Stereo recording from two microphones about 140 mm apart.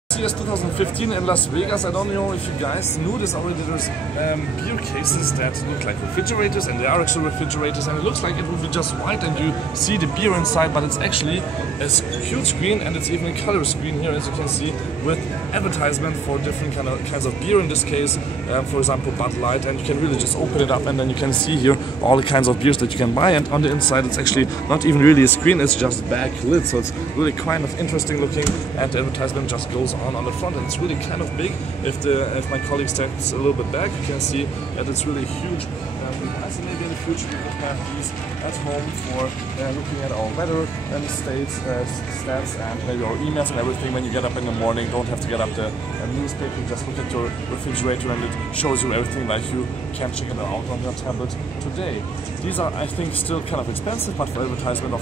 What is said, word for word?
C S twenty fifteen in Las Vegas. I don't know if you guys knew this already. There's um, beer cases that look like refrigerators, and they are actually refrigerators, and it looks like it would be just white and you see the beer inside, but it's actually a huge screen, and it's even a color screen here, as you can see, with advertisement for different kind of kinds of beer. In this case, um, for example, Bud Light, and you can really just open it up, and then you can see here all the kinds of beers that you can buy. And on the inside, it's actually not even really a screen; it's just backlit, so it's really kind of interesting looking, and the advertisement just goes on on the front, and it's really kind of big. If the if my colleague stands a little bit back, you can see that it's really huge. Um, as maybe in the future we could have these at home for uh, looking at our weather and states, uh, stats, and maybe our emails and everything. When you get up in the morning, don't have to get up the uh, newspaper, just look at your refrigerator and it shows you everything like you can check it out on your tablet today. These are, I think, still kind of expensive, but for advertisement, of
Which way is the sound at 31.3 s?
55° left (ahead or behind).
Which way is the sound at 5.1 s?
90° left.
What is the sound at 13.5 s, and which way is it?
Speech, 45° left (ahead or behind).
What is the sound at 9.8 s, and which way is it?
Speech, 25° left (ahead or behind).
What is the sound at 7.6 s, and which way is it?
Speech, 45° left (ahead or behind).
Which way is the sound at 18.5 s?
45° left (ahead or behind).